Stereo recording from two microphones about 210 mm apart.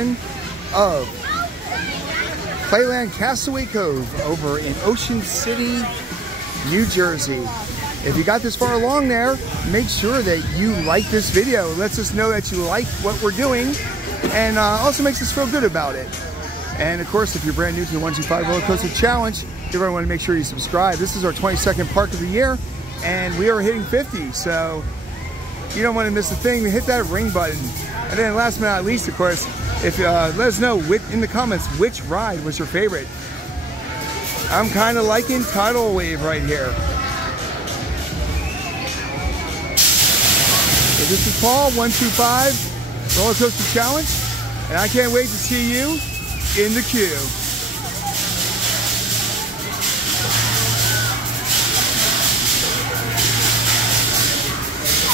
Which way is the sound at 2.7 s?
15° right (ahead or behind).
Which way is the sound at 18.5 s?
20° right (ahead or behind).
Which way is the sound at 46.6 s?
5° right (ahead or behind).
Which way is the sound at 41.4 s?
10° right (ahead or behind).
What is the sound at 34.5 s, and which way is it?
Speech, 10° right (ahead or behind).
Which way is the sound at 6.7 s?
15° right (ahead or behind).